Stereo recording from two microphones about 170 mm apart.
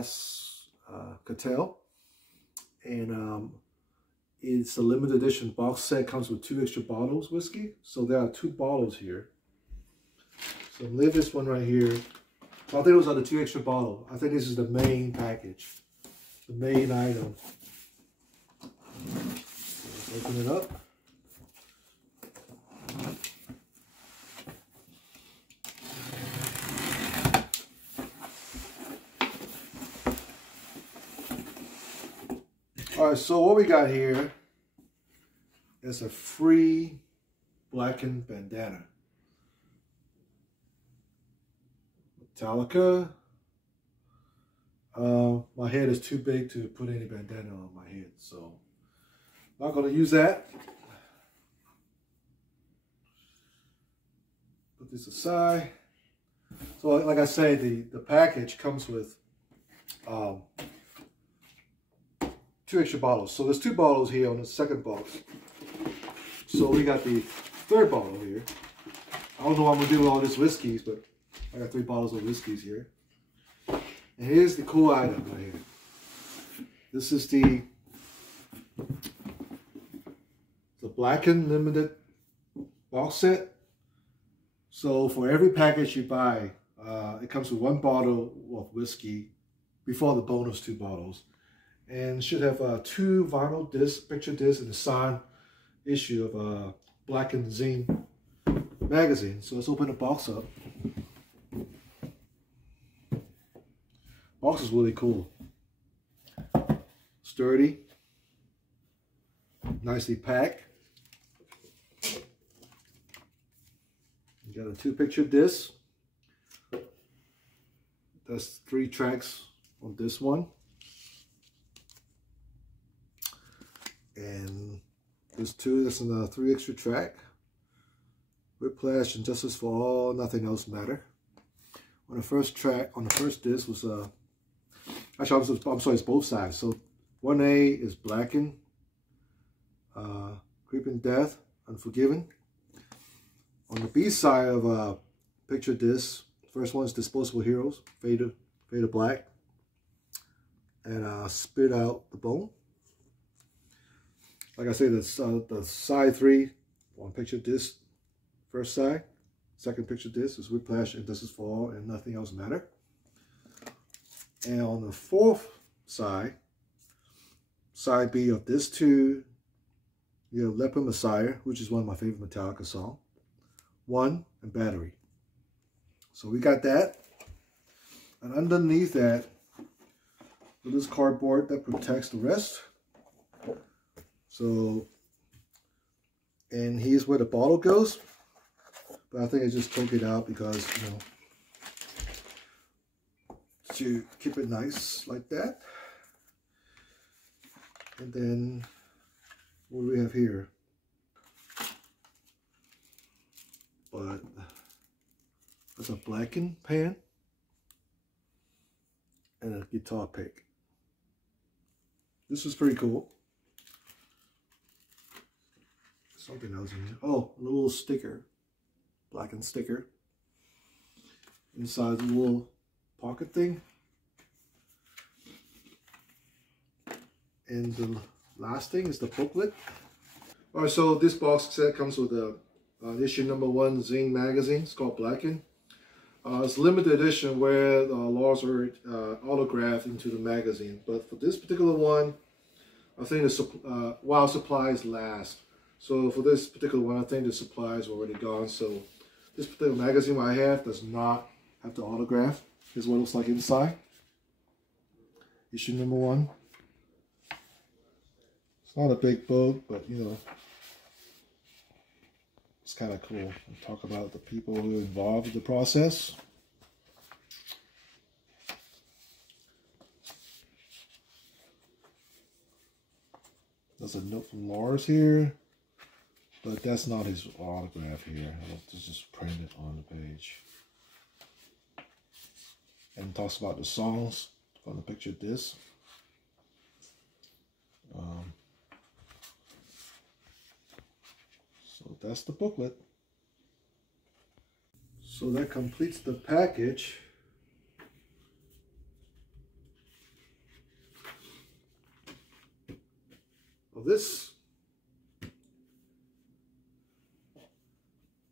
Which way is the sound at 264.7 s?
45° left (ahead or behind).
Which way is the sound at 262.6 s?
50° left (ahead or behind).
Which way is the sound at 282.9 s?
45° left (ahead or behind).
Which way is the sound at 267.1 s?
10° right (ahead or behind).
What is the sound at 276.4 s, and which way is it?
Speech, 45° left (ahead or behind).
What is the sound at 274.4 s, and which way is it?
Speech, 45° left (ahead or behind).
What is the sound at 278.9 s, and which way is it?
Speech, 45° left (ahead or behind).